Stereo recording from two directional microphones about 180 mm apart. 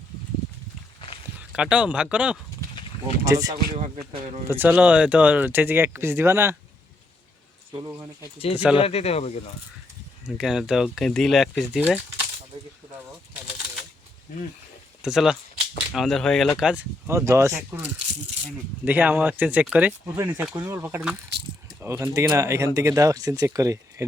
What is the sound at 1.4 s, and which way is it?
Speech, 5° right (ahead or behind).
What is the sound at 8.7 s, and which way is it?
Speech, 35° left (ahead or behind).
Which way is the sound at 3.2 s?
20° right (ahead or behind).